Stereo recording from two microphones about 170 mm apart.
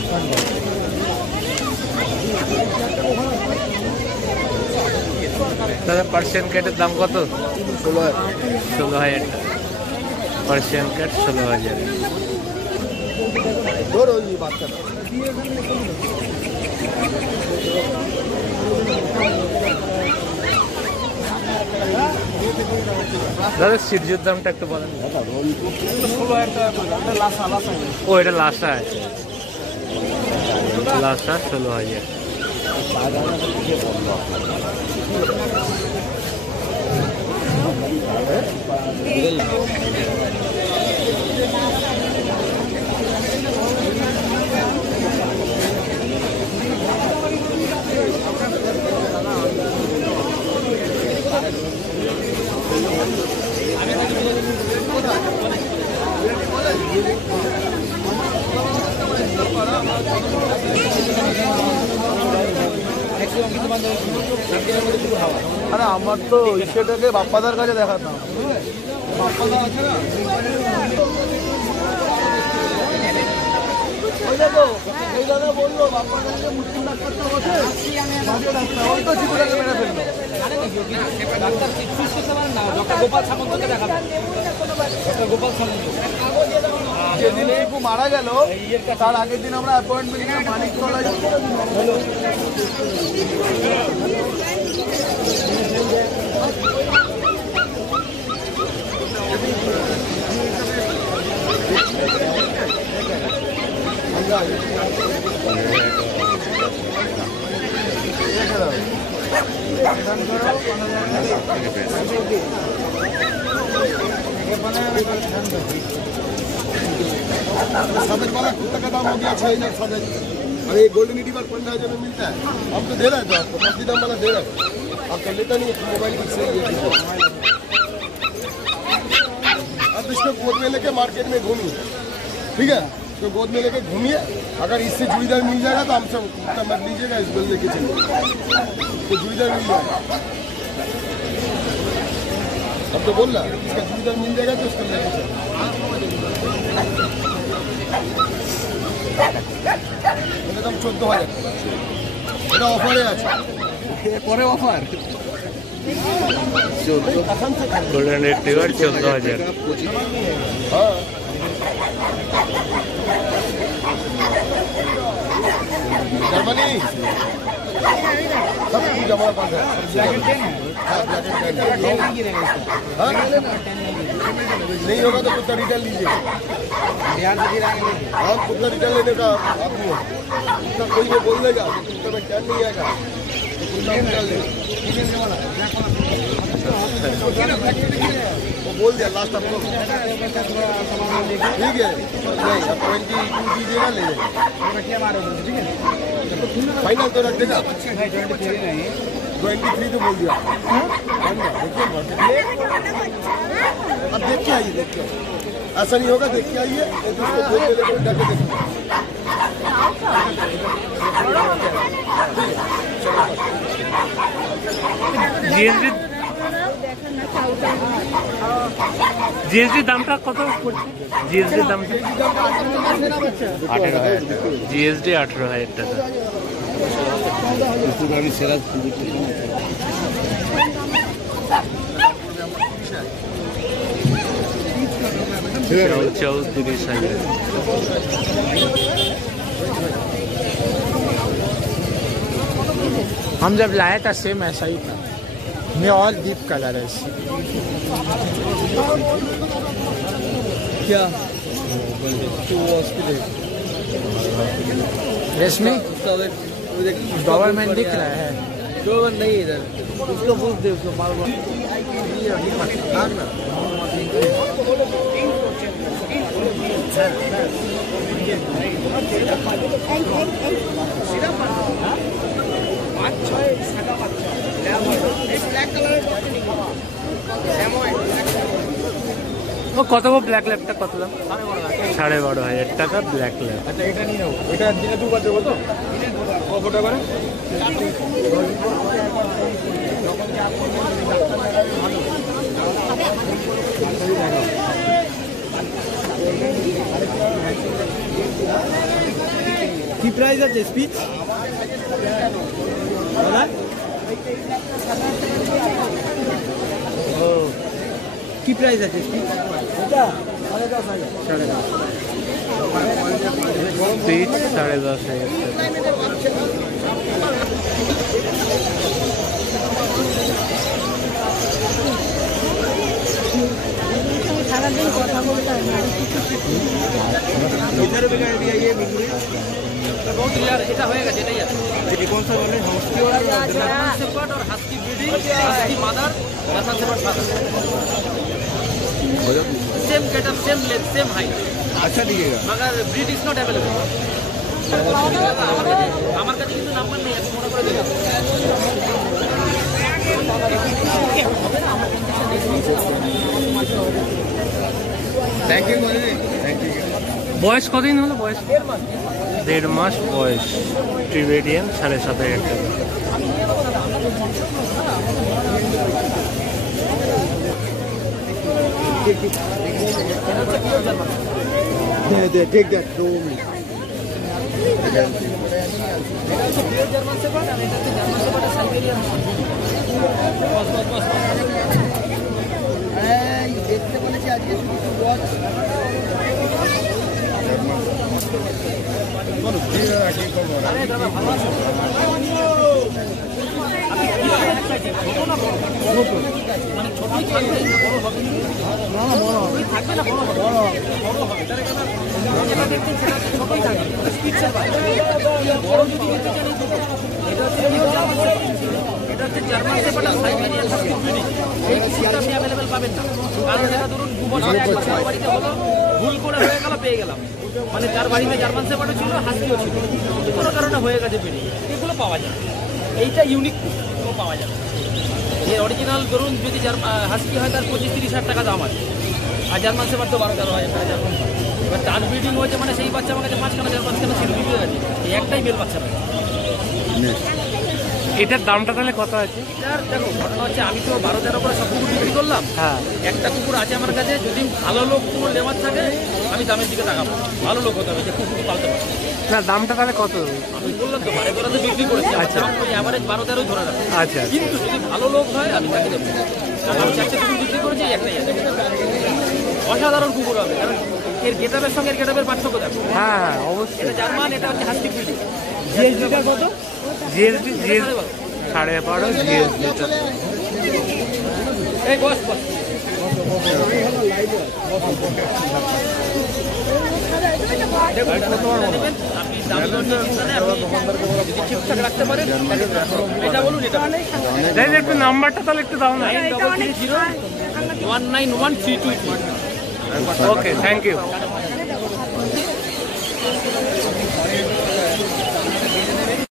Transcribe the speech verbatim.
দাদা পার্সিয়ান ক্যাটের দাম কত? ষোলো হাজার ষোলো হাজার টাকা পার্সিয়ান ক্যাট ষোলো হাজার। দাদা সিরজুর দামটা একটু বলেন। ও এটা লাসা আছে, লাসা ষোলো হাজার। আরে আমার তো সেটাকে বাপ্পাদার কাছে দেখাতাম। বাপ্পাদা আছে না, ওই দেখো এই দাদা বললো বাপ্পাদাকে মুসলিম ডাক্তারটা বসে ওই তো চিকুটাকে মেরে ফেললো। ডাক্তার ডক্টর গোপাল সামন্তকে দেখাতাম, ডক্টর গোপাল সামন্ত। যেদিন চিকু মারা গেল তার আগের দিন আমরা অ্যাপয়েন্টমেন্ট নিয়ে মানিকতলায় सफेद वाला कुत्ता का दाम हो गया छह हजार सात हजार। अरे गोल्डन रिट्रीवर पंद्रह हजार में मिलता है, अब तो दे रहा है तो आपको सस्ती दाम वाला दे रहा है, आप तो लेता नहीं है मोबाइल की सही है। अब इसको गोद में लेके मार्केट में घूमिए, ठीक है, तो गोद में लेके घूमिए, अगर इससे जुड़ीदार मिल जाएगा तो हमसे कुत्ता मत लीजिएगा, इस गोल लेके चलिए तो जुड़ीदार मिल जाएगा। अब तो बोल रहा इसका जुड़ीदार मिल जाएगा तो उसका लेके चलिए। দাম চোদ্দ হাজার, এটা অফারে আছে, পরে অফার গোল্ডেন রিট্রিভার চোদ্দ হাজার। হ্যাঁ জার্মানি सब कुछ हमारे पास है। नहीं होगा तो कुत्ता रिटर्न लीजिए, आप कुत्ता रिटर्न लेने का आदमी हो, कुत्ता कोई भी बोल देगा कुत्ता में टैन नहीं आएगा तो कुत्ता रिटर्न लेगा। वो बोल दिया लास्ट आपको, ठीक है नहीं अब ट्वेंटी टू दीजिएगा ले लेगा, फाइनल तो रख देगा। ट्वेंटी थ्री तो बोल दिया, अब देख के आइए, देख के ऐसा नहीं होगा, देख के आइए জিএসডি দামটা কত পড়ছে? জিএসডি দামটা আঠারো হাজার টাকা, জিএসডি আঠারো হাজার টাকা। আমি সেরা চৌত্রিশ হাজার। हम जब लाया था सेम ऐसा ही था, में और डीप कलर है इससे। क्या रेशमी गवर्नमेंट दिख रहा है, गवर्नमेंट नहीं इधर, उसको पूछ दे, उसको बाल बाल ও কত ব্ল্যাক ল্যাবটা কত দাম? সাড়ে বারো হাজার টাকা ব্ল্যাক ল্যাব। আচ্ছা এটা নিয়ে নাও, এটা দিনে দুবার দেবো তো কতটা করে? কি প্রাইস আছে স্পিচ? ও কি প্রাইস আছে স্পিচ? সাড়ে দশ স্পিচ সাড়ে দশ হাজার সারাদিন কথা বলতে হয় না। बहुत यार এটা হয়ে গেছে, এটাই আছে। ये कौन सा वाले हस्की और सेपर्ट और husky breeding, husky mother German सेपर्ट father, same getup, same length, same height. अच्छा दिखेगा मगर ब्रीड इज नॉट अवेलेबल। আমার কাছে কিন্তু নাম্বার নেই, আপনি মনে করে দেবেন। Thank you thank you. বয়স কতদিন হলো? বয়স দেড় মাস বয়স। টিবেটিয়ান সাড়ে সাত হাজার টাকা। দেখতে বলেছি আজকে অ্যাভেলেবেল পাবেন না, কারণ এটা ধরুন বাড়িতে হলো ভুল করে হয়ে গেল, পেয়ে গেলাম, মানে যার বাড়িতে জার্মান শেপার্ডও ছিল, হাস্কিও ছিল, কোনো কারণে হয়ে গেছে বেরিয়ে, এগুলো পাওয়া যায়। এইটা ইউনিক পাওয়া যাবে। এর অরিজিনাল ধরুন যদি হাস্কি হয় তার পঁচিশ তিরিশ হাজার টাকা দাম আছে, আর জার্মান শেপার্ড তো বারো তেরো হাজার টাকা জার্মান। এবার তার ব্রিডিং হয়েছে মানে সেই বাচ্চা আমার কাছে পাঁচখানা চার পাঁচখানা ছিল, বিক্রি হয়ে গেছে, এই একটাই মেল বাচ্চা পাই। এটার দামটা তাহলে কত আছে? এটার দেখো ঘটনা হচ্ছে আমি তো বারো তেরো করে সব কুকুর বিক্রি করলাম। হ্যাঁ, একটা কুকুর আছে আমার কাছে, যদি ভালো লোক কুকুর লেবার থাকে আমি দামের দিকে তাকাবো, ভালো লোক হতে হবে যে কুকুর পালতে পারে। না দামটা তাহলে কত? আমি বললাম তো বারো তেরোতে বিক্রি করেছি। আচ্ছা, অ্যাভারেজ বারো তেরোই ধরে রাখবো। আচ্ছা, কিন্তু যদি ভালো লোক হয় আমি তাকে দেবো। আমি চারটে কুকুর বিক্রি করেছি, একটাই আছে, অসাধারণ কুকুর হবে, কারণ এর গেটাপের সঙ্গে এর গেটাপের পার্থক্য দেখো। হ্যাঁ অবশ্যই, এটা জার্মান, এটা হচ্ছে হাস্কি ব্রিডিং। জিএসডিটা কত? জিএসডি সাড়ে বারো জিএসডিটা। এই বস বস ঠিকঠাক রাখতে পারেন, এটা বলুন। এটা একটু নাম্বারটা তাহলে একটু দাও না। Nine double three zero one nine one three two two. Okay, thank you.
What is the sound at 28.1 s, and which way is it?
A man's voice, 10° right (ahead or behind).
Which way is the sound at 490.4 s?
Centre (ahead or behind).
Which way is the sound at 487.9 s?
Centre (ahead or behind).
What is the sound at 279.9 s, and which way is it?
Speech, 10° right (ahead or behind).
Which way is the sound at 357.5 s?
5° right (ahead or behind).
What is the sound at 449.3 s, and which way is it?
Speech, 15° left (ahead or behind).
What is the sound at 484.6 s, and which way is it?
A man's voice, 5° left (ahead or behind).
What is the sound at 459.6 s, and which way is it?
Speech, centre (ahead or behind).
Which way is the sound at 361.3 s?
5° right (ahead or behind).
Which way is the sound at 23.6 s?
15° right (ahead or behind).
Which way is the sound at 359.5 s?
5° right (ahead or behind).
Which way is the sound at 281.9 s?
10° right (ahead or behind).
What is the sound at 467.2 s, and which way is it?
Speech, 10° left (ahead or behind).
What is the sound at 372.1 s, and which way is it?
Speech, 45° right (ahead or behind).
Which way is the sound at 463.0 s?
15° left (ahead or behind).